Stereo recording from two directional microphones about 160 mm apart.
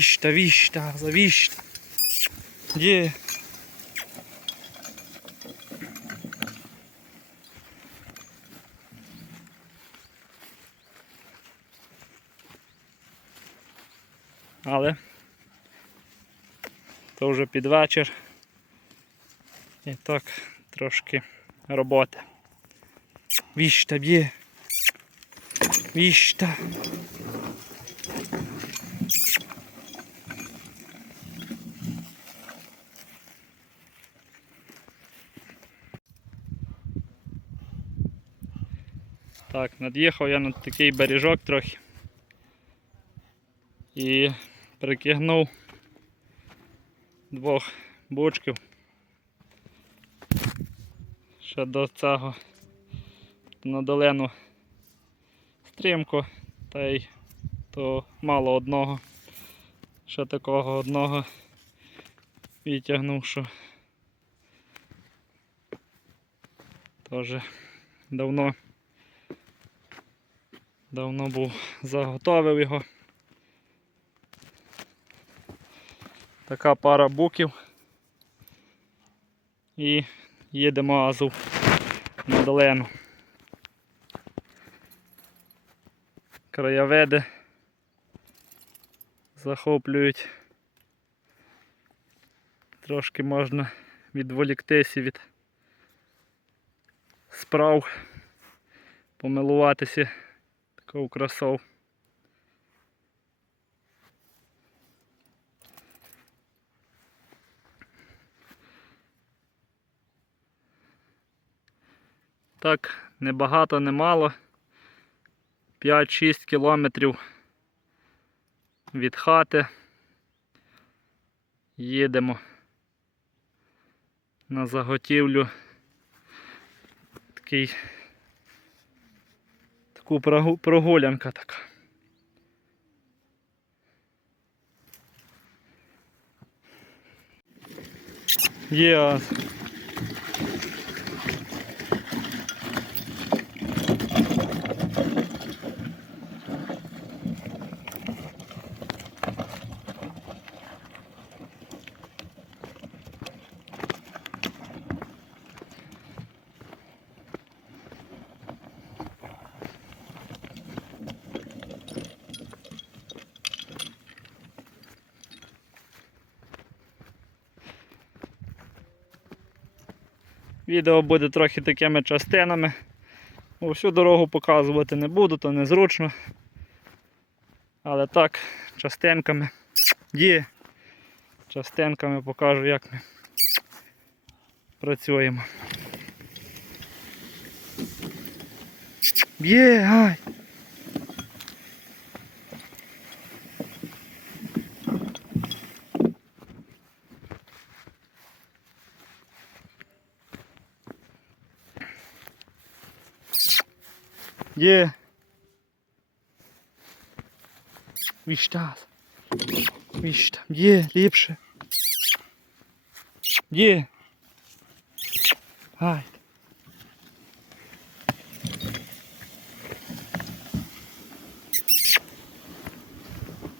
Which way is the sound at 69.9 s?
10° right (ahead or behind).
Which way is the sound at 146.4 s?
35° right (ahead or behind).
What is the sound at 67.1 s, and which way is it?
Speech, 10° right (ahead or behind).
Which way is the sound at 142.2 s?
45° right (ahead or behind).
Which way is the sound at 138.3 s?
20° right (ahead or behind).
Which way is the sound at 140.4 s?
90° right.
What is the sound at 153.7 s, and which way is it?
Clip-clop, centre (ahead or behind).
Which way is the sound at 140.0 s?
25° right (ahead or behind).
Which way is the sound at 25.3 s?
55° right (ahead or behind).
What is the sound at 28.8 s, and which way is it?
Vehicle, 40° right (ahead or behind).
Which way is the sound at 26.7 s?
45° right (ahead or behind).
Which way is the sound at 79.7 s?
10° right (ahead or behind).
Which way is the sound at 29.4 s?
40° right (ahead or behind).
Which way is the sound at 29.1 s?
15° right (ahead or behind).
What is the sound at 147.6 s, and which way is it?
Boat, 20° right (ahead or behind).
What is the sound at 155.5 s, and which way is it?
Run, centre (ahead or behind).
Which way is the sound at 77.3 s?
5° right (ahead or behind).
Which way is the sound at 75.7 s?
5° right (ahead or behind).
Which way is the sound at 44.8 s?
5° right (ahead or behind).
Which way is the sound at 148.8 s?
10° right (ahead or behind).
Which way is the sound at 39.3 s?
5° right (ahead or behind).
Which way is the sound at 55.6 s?
10° right (ahead or behind).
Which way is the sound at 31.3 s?
40° right (ahead or behind).